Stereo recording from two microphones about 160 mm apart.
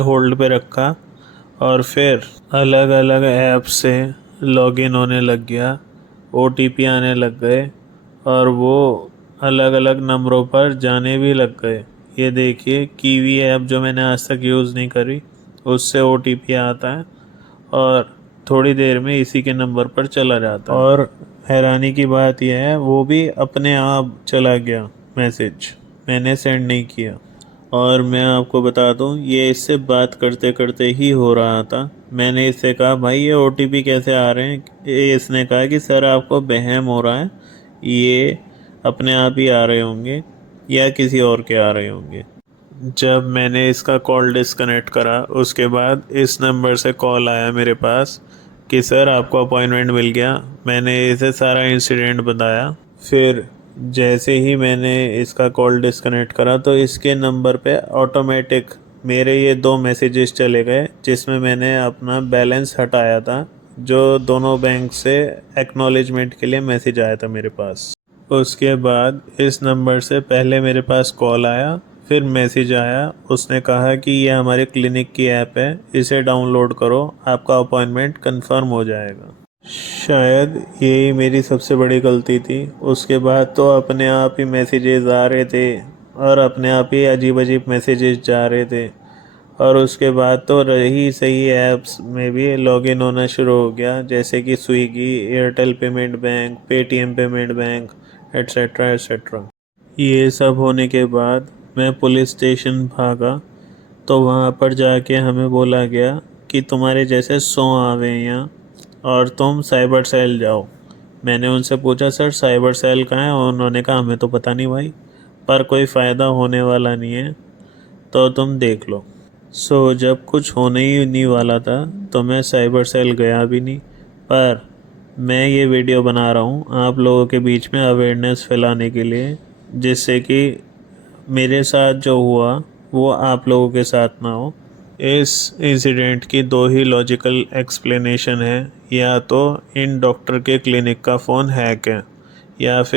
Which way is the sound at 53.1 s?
35° right (ahead or behind).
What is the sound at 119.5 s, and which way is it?
Speech, 45° right (ahead or behind).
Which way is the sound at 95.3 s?
30° right (ahead or behind).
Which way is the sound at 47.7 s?
45° right (ahead or behind).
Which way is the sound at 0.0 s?
40° right (ahead or behind).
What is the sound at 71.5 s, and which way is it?
Speech, 40° right (ahead or behind).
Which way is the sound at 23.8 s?
40° right (ahead or behind).